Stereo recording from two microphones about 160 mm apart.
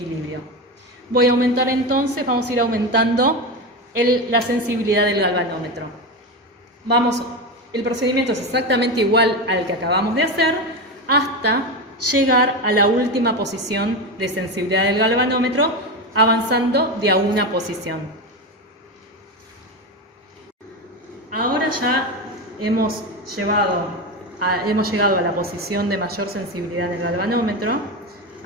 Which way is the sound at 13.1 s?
90° right.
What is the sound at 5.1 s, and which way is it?
A woman's voice, 90° right.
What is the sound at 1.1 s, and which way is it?
Speech, 70° right (ahead or behind).